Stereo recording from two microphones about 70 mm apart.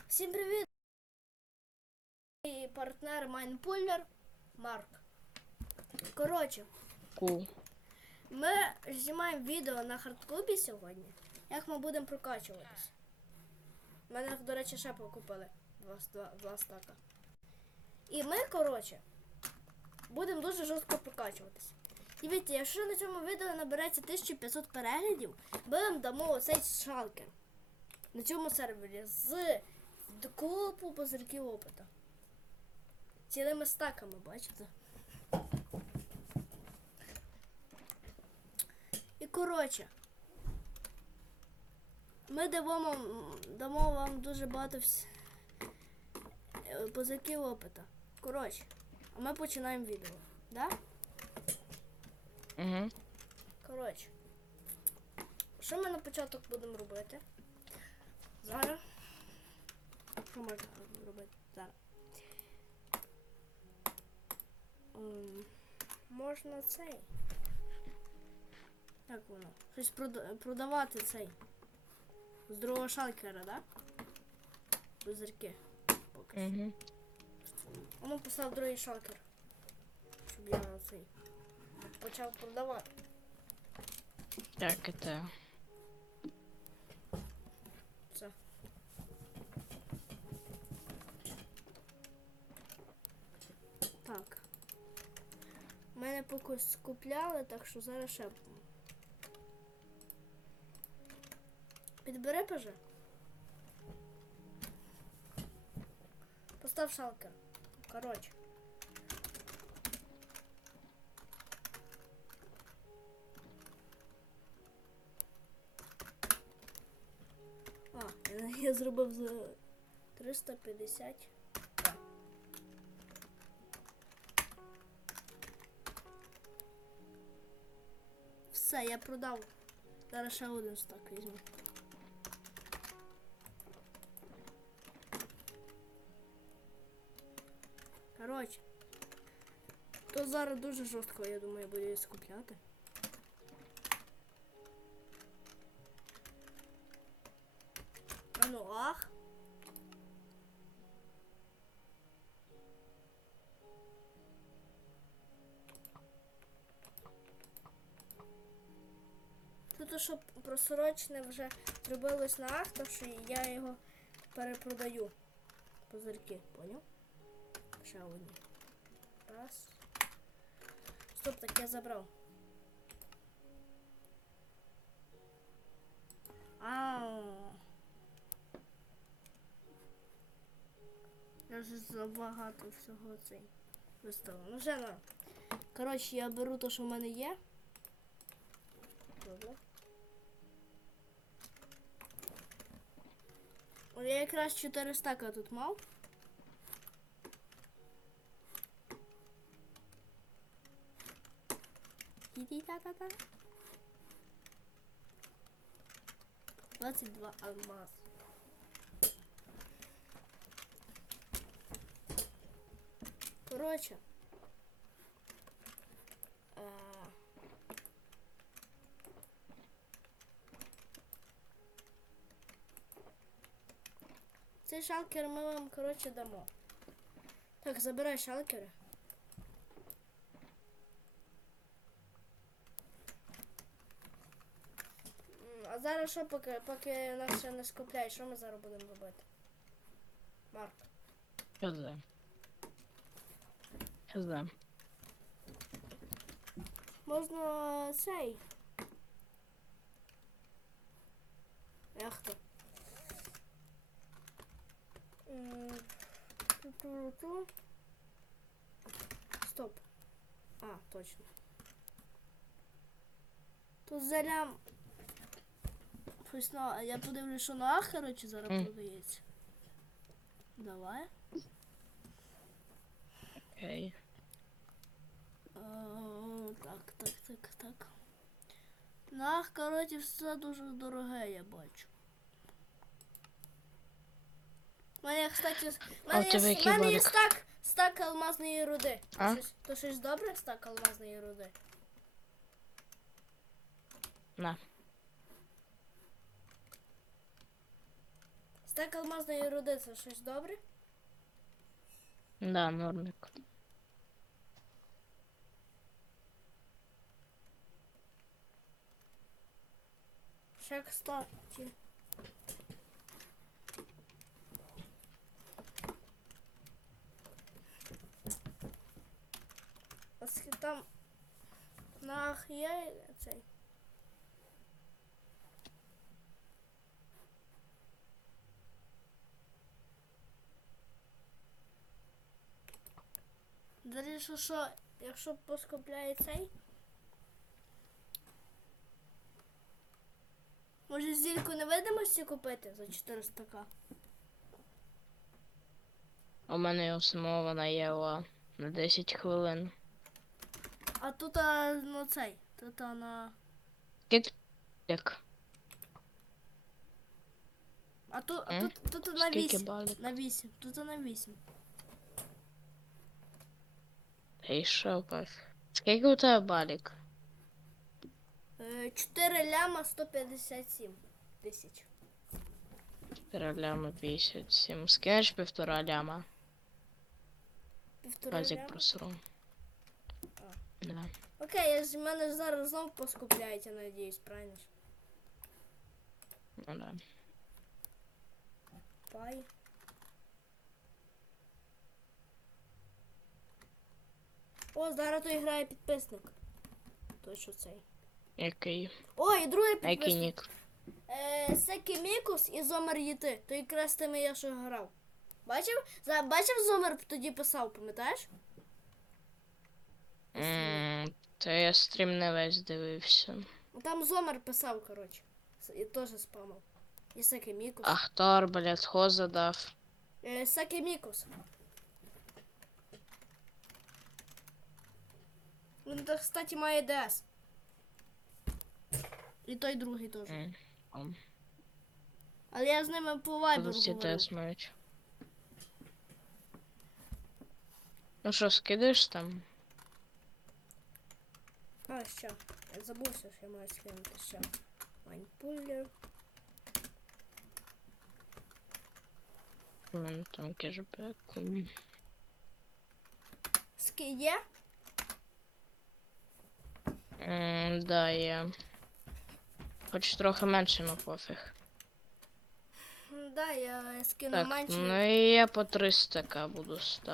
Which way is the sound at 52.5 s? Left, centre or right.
Centre.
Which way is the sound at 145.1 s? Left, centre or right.
Centre.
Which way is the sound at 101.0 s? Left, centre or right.
Centre.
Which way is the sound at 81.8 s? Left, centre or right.
Centre.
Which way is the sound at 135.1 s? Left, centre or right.
Centre.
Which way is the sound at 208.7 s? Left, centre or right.
Centre.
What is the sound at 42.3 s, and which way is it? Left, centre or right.
A woman's voice, centre.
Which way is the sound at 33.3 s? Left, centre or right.
Centre.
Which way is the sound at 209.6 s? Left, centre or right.
Centre.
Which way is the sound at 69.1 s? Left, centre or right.
Centre.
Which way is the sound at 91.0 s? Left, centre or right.
Centre.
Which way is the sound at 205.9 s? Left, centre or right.
Centre.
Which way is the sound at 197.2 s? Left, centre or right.
Right.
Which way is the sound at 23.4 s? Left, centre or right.
Centre.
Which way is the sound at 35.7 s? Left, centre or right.
Centre.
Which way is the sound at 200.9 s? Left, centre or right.
Centre.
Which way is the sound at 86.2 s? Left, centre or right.
Centre.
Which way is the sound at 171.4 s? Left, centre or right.
Centre.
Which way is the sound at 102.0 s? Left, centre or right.
Centre.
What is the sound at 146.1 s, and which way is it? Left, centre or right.
Typing, centre.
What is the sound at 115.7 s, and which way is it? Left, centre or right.
Typing, centre.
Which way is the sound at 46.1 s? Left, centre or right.
Right.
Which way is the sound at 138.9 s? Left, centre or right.
Centre.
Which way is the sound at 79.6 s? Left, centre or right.
Centre.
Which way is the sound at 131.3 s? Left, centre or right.
Centre.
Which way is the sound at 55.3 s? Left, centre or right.
Centre.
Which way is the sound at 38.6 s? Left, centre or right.
Centre.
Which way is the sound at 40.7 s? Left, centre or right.
Centre.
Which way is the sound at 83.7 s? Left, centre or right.
Centre.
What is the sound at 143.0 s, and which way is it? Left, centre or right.
Typing, centre.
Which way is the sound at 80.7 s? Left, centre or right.
Centre.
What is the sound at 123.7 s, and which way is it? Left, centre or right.
Typing, centre.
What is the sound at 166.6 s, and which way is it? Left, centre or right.
Speech, centre.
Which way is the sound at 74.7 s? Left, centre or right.
Centre.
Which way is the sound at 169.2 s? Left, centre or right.
Centre.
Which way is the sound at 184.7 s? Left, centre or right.
Centre.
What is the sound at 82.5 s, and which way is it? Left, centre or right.
Speech, centre.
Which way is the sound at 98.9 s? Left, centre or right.
Centre.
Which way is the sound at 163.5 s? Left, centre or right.
Centre.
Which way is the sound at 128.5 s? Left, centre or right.
Centre.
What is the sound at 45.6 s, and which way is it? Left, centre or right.
Ping, right.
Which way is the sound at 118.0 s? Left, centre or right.
Centre.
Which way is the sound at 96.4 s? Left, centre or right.
Centre.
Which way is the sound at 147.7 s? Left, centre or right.
Centre.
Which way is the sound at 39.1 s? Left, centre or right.
Centre.